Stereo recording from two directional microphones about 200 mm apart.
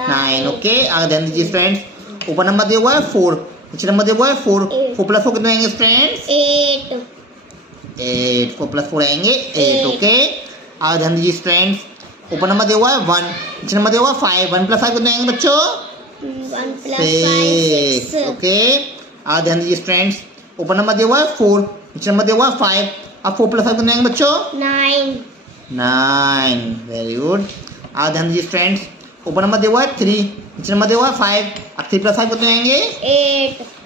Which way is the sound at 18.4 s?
15° right (ahead or behind).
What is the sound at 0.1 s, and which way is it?
A man's voice, 10° right (ahead or behind).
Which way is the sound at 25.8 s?
15° right (ahead or behind).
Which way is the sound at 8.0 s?
15° right (ahead or behind).